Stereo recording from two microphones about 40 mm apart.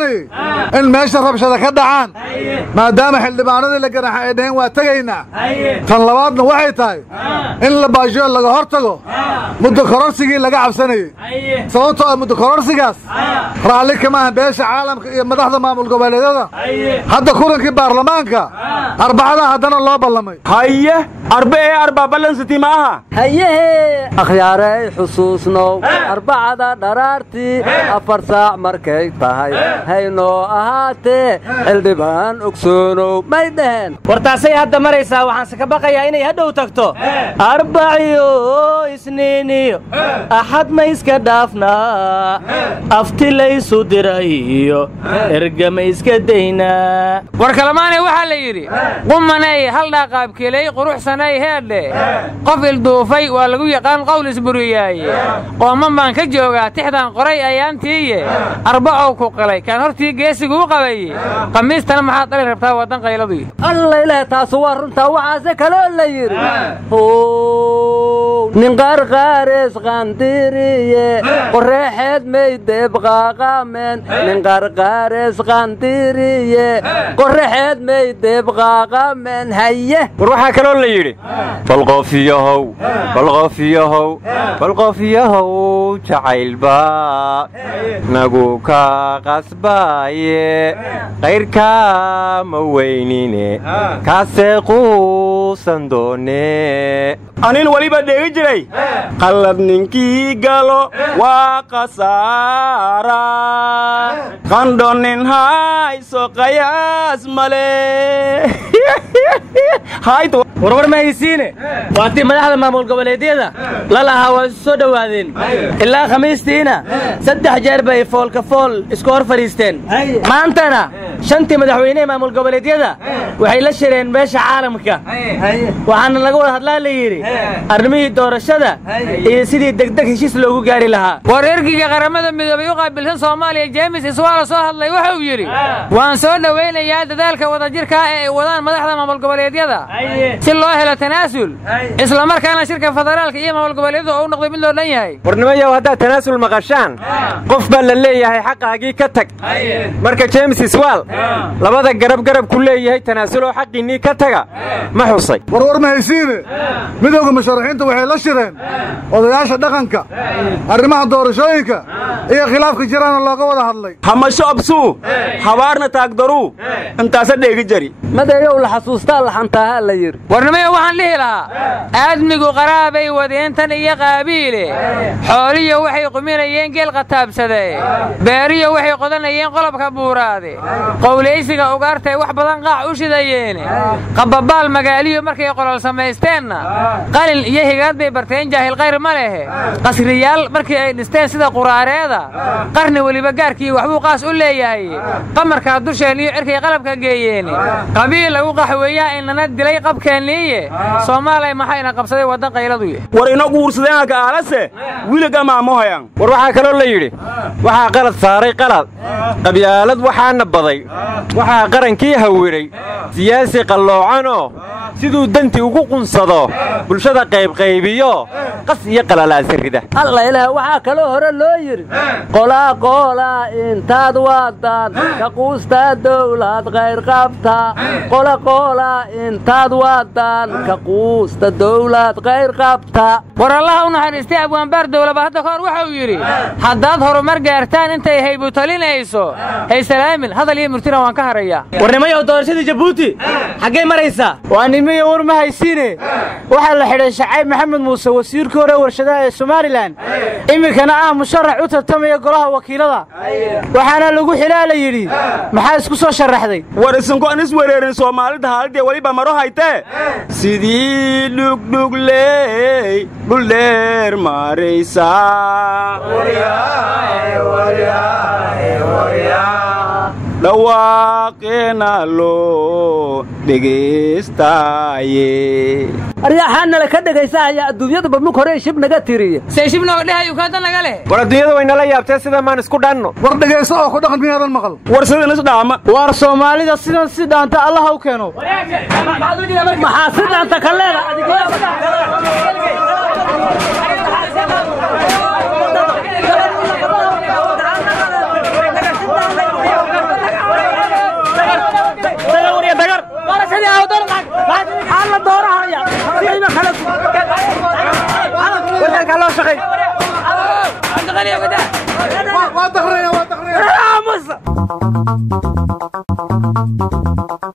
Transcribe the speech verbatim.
in meesha rabshada ka dhacaan maadaama xildhibaanadii la garaxay ay dhaheen waa tagaynaa tan labaadna waxay tahay in la baasho laga hortago muddo kororsigii laga cabsanayay sababtoo ah muddo kororsigaas raalli kama aha beesha caalamka iyo madaxda maamul goboleedyada hadda kulankii baarlamaanka arbacada haddana loo ballamay haye arbee arba ballansati maaha haye akhyaaray xusuusnow arbacada dharaartii afar saac markay tahay haynoo ahaatee xildhibaan ogsoonow may dhaheen wartaasay hadda maraysaa waxaanse ka baqayaa inay hadhow tagto arbaciyo isniiniyo axad ma iska dhaafnaa afti laysu dirayo erga ma iska daynaa war kalamaanay waxaa la yidhi qumanay hal dhaaqaabkeley quruxsanay heedhe qof ilduufay waa lagu yaqaan qowl isburiyaaye oo manbaan ka joogaa tixdan qoray ayaantiiye arbacow ku qalay kaan hortii geesigu u qabaye qamiistana maxaad dhalin rabtaa waddan qayladii alla ilaah taasu waa runtaa waxaase kaloo la yidhi nin qarqaarees qandiriye qoreexeed may deebqaaqaameen nin qarqaarees qandiriye qoreexeed may deebqaaqaameen haye war waxaa kaloo la yidhi balqofiyahow balqofiyahow balqofiyahow jacaylbaa nagu ka qasbaaye qayrkaa ma weynine kaasee quusan doone anin waliba dheegi jiray qallad ninkii galo waa khasaara qandho nin hayso qayaas male hayto warwar ma haysiine waatii madaxda maamul goboleedyada lalahaa waa isu soo dhowaadeen ilaa khamiistiina saddex jeer bay foolka fool isku hor fadhiisteen maantana shantii madaxweynehe maamul goboleedyada waxay la shireen beesha caalamka waxaana laga wada hadlaa la yidhi arrimihii doorashada iyo sidii degdeg heshiis loogu gaari lahaa war ergiga qaramada midoobay u qaabilsan soomaaliya james iswaala soo hadlay wuxuu yidhi waan soo dhowaynayaa dadaalka wadajirka ee ay wadaan madaxda maamul goboleedyada si loo helo tanaasul isla markaana shirka federaalka iyo maamul goboleedyadu uu noqday mid loo dhan yahay warnimayow haddaad tanaasul maqashaan qof baa la leeyahay xaqaagii ka tag marka james iswaal labada garab garab ku leeyahay tanaasuloo xaqiinnii ka taga ma xusay warwar ma haysiine midowga musharaxiinta waxay la shireen odayaasha dhaqanka arrimaha doorashooyinka iyo khilaafka jiraan looga wada hadlay hamasho absu hawaarna taagdaru intaas dheegi jari madayow la xasuustaa la xantaa la yir warnamay waxaan leeyahay lahaa aadmigu qaraabay wadeentan iyo qaabiile xooliyo waxay quminayeen geel qataabsaday beeriyo waxay qodanayeen qolobka buuraade qowleysiga ugaartay wax badan qaac u shidayeen qababaal magaaliyo markay qolol sameysteenna qalin iyo higaad bay barteen jaahil qayr ma lehe qasriyaal markii ay dhisteen sida quraareeda qarni waliba gaarkii waxbuu qaas u leeyahay qamarka dusheen iyo cirkay qalabka geeyeen qabiil lagu qaxweeyaa inana dilay qabkeeniye Soomaaliya maxayna qabsaday wadan qayladu war ina guursadeen ka aalase wiilga maamohayan war waxa kale la yiri waxa qalad saaray qalad qabyaalad waxaana baday waxa qarankii hawiray siyaasi qalloocano siduu danti ugu qunsado bulshada qayb qaybiyo qas iyo qalalaasirida alla ilaahay waxa kale hore loo yiri qola qola intaad wadan ka quusta dawlad qayr qabta qola qola intaad wadan ka quusta dawlad qayr qabta war allah u naxariistay abwaan baar dawlad hadda hor waxa uu yiri hadaad horumar gaartaan intay haybu talinayso hay salaamin hadal iyo murtina waan ka haraya warnimayo doorashada Jabuuti xagee maraysa waanimayo war ma haysiine waxa la xidhay Shacayb Maxamed Muuse wasiirka hore warshadaha ee Soomaaliland imikana ah musharax u tartamaya golaha wakiilada waxaana lagu xilaalay yiri maxaa isku soo sharaxday war isanku anis wereerin Soomaalida haalde waliba maro haytee sidii dhug dhugley dhuleer maraysa wariyaay wariyaay wariyaay dhawaaqeena loo dhegeystaye aryaxana la ka dhageysaaya adduunyada badlug hore shib naga tiriye say shib naga dhahayo ka dan naga leh war adduunyada way nala yaabtay sida maan isku dhanno war dhageyso oo ku dhaqan miyaadan maqal war sidaan is dhaama war Soomaalida sidan si dhaanta Allah u keeno maxaa si dhaanta kaleeda adiga حالة دورها يا سيدنا خلص ولا قالوا شغل عند غني وكذا واضح رينا واضح رينا يا مصر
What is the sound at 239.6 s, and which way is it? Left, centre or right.
Speech, right.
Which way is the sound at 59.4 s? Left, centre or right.
Right.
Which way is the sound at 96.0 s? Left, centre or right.
Centre.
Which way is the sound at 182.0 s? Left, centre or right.
Centre.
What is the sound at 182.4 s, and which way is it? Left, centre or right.
A man's voice, centre.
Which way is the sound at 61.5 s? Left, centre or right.
Centre.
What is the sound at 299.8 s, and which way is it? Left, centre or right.
Chatter, centre.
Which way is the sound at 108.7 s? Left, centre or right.
Centre.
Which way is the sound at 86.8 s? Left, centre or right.
Right.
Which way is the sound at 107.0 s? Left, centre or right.
Centre.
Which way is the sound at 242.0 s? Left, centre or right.
Centre.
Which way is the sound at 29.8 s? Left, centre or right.
Centre.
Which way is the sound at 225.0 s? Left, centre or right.
Right.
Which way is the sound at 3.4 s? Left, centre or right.
Left.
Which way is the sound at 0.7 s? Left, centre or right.
Centre.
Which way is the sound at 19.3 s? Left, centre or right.
Left.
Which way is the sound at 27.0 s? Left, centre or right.
Centre.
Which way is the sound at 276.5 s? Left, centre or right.
Right.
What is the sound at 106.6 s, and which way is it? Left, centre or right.
Mantra, left.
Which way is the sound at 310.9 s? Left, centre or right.
Centre.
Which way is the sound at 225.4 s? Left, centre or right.
Right.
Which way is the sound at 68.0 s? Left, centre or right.
Centre.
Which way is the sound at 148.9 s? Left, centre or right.
Centre.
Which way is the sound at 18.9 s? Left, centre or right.
Centre.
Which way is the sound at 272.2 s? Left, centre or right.
Centre.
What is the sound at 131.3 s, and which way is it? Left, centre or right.
A man's voice, left.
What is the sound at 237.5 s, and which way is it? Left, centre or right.
Speech, right.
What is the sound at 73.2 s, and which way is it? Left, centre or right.
Mantra, left.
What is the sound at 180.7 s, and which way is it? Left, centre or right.
A man's voice, right.